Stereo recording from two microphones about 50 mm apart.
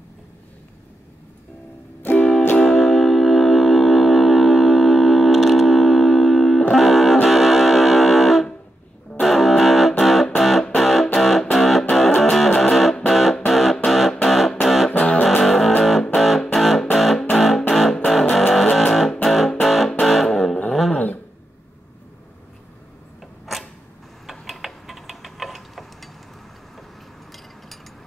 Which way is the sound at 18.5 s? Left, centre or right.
Centre.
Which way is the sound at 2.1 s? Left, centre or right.
Centre.